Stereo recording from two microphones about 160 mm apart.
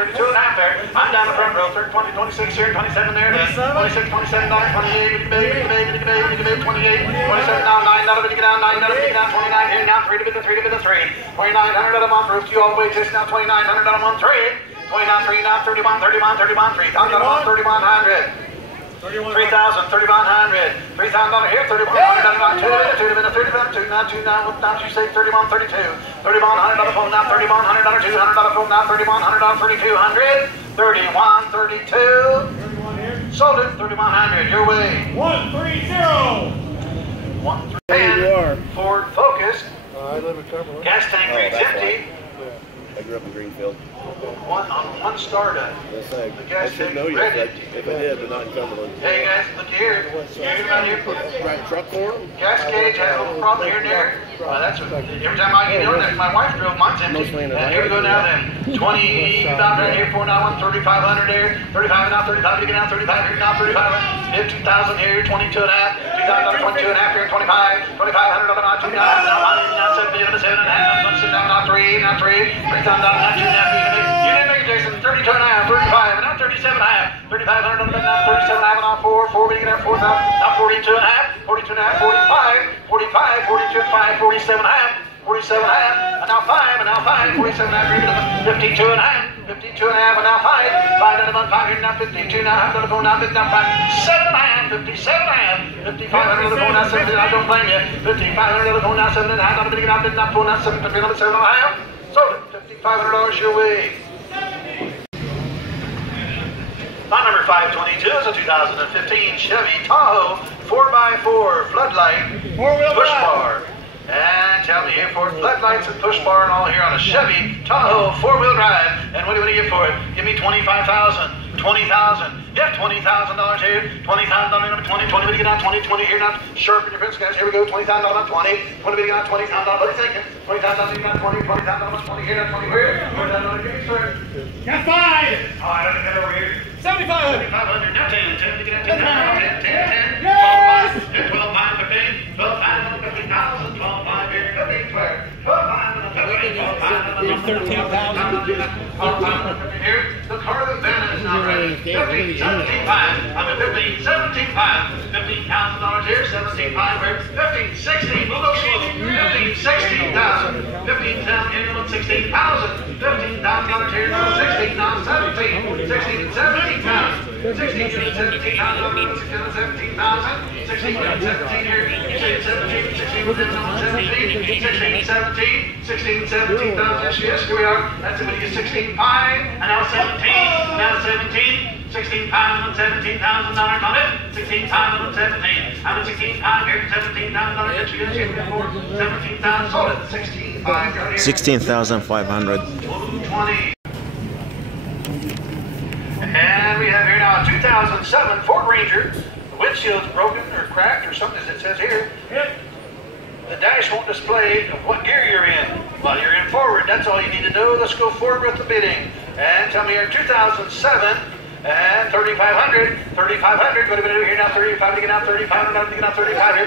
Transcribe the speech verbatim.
Two and a half there. I'm down the front row. thirty, twenty, twenty-six here, twenty-seven there. twenty-six, twenty-seven down, twenty-eight, twenty-eight, twenty-seven down, nine out of it, get down, nine out of it, get down, twenty-nine here now, three to the three to the three. twenty-nine hundred out of on roof, two all the way just now, twenty-nine hundred out of on three. twenty-nine, three now, thirty-one, thirty-one, thirty-one, three thousand out of on thirty-one hundred. three thousand, thirty-one hundred, three thousand down here, thirty-one hundred down on two, two to the thirty, two now, two now, down to say thirty-one, thirty-two, thirty-one hundred on the phone now, thirty-one hundred on two hundred on the phone now, thirty-one hundred on thirty-two hundred, thirty-one, thirty-two, sold it, thirty-one hundred, your way. one thirty. one thirty. Ford Focus. Uh, I live in Cumberland. Gas tank reads oh, empty. Yeah. I grew up in Greenfield. One on one star done. Yes, I, the gas I should know you if I, if I did, but not in Cumberland. Hey guys, look here. You right truck for them? Gas gauge has a little problem here and there. Uh, that's what, every time I get over there, my wife drove, mine's empty. And here we go now then. twenty down right here, four now, one, thirty-five hundred there. thirty-five now, thirty-five, get down, thirty-five here now, thirty-five. two thousand here, twenty-two and a half. two thousand, twenty-two and a half here, twenty-five. twenty-five hundred up and on, two now, now, seven, seven and a half, now, seven, now, three, now, three. three thousand down, now, two and a half. You didn't make it, Jason. thirty-two and a half, thirty-five, and now thirty-seven and a half. thirty-five hundred on the now, thirty-seven and a half, and on four, four, we can have four thousand, now forty-two and a half, forty-two and a half, forty-five, forty-five, forty-two and five, forty-seven and a half, forty-seven and a half, and now five, and now five, forty-seven and a half, fifty-two and a half, fifty-two and a half, and now five, five down about five here, now fifty-two, now half on the phone, now fifty, now five, seven and a half, fifty-seven and a half, fifty-five hundred on the phone, now seven, I don't blame you, fifty-five hundred on the phone, now seven and a half, now fifty, now fifty, now four, now seven, fifty, now seven and a half, sold it, fifty-five hundred dollars your way. Lot number five twenty-two is a two thousand fifteen Chevy Tahoe four by four floodlight push bar. And tell me here for floodlights and push bar and all here on a Chevy Tahoe four-wheel drive. And what do you get for it? Give me twenty-five thousand dollars, twenty thousand dollars. Yeah, twenty thousand dollars here, twenty thousand dollars, number twenty, twenty, we get on twenty, twenty here, now sharpen your pencil, guys, here we go, twenty thousand dollars on twenty, twenty, we get on twenty thousand dollars, what are you thinking? twenty thousand dollars, you got twenty, twenty thousand dollars, twenty here, now twenty here, twenty thousand dollars, give me, sir. Got five! All right, let me get over here. seventy-five hundred. seventy-five hundred, now ten, ten, we get on ten, ten, ten, ten, yes! twelve, five, fifteen, twelve, five, fifteen thousand, twelve, five, here, fifteen, twelve, twelve, five, fifteen, twelve, five, thirteen thousand, twelve, five, here, the car of the van is not ready, fifteen, seventeen, five, I'm at fifteen, seventeen, five, fifteen thousand dollars here, seventeen, five, fifteen, sixteen, we'll go slow, fifteen, sixteen thousand, fifteen thousand here, sixteen thousand, fifteen thousand dollars here, sixteen, now seventeen, sixteen, seventeen thousand, sixteen, seventeen thousand, seventeen thousand, sixteen, seventeen here, seventeen, sixteen, seventeen, seventeen, sixteen, seventeen thousand, yes, here we are, that's it, we get sixteen, five, and now seventeen, now seventeen, sixteen thousand, seventeen thousand dollars on it, sixteen thousand, seventeen, I'm at sixteen thousand here, seventeen thousand dollars, seventeen thousand, sold it, sixteen five hundred. sixteen thousand five hundred. twenty. And we have here now a two thousand seven Ford Ranger. The windshield's broken or cracked or something, as it says here. Yep. The dash won't display what gear you're in. Well, you're in forward, that's all you need to know. Let's go forward with the bidding. And tell me here, two thousand seven. And thirty-five hundred, thirty-five hundred, what are we doing here now? thirty-five to get out, thirty-five hundred, to get out, thirty-five here.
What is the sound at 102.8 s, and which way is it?
A man's voice, 35° left (ahead or behind).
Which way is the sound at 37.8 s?
20° left (ahead or behind).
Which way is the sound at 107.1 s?
30° left (ahead or behind).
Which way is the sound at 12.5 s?
35° left (ahead or behind).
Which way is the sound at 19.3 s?
30° left (ahead or behind).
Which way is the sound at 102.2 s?
35° left (ahead or behind).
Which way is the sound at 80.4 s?
35° left (ahead or behind).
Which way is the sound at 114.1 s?
30° left (ahead or behind).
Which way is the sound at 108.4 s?
35° left (ahead or behind).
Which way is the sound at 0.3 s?
35° left (ahead or behind).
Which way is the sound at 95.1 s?
30° left (ahead or behind).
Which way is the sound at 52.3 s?
40° left (ahead or behind).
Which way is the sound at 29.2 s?
35° left (ahead or behind).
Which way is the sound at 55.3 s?
35° left (ahead or behind).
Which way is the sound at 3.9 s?
35° left (ahead or behind).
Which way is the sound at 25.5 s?
30° left (ahead or behind).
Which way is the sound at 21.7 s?
35° left (ahead or behind).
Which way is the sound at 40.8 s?
35° left (ahead or behind).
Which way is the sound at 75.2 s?
35° left (ahead or behind).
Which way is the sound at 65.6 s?
35° left (ahead or behind).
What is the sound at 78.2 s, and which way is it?
A man's voice, 35° left (ahead or behind).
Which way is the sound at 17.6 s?
30° left (ahead or behind).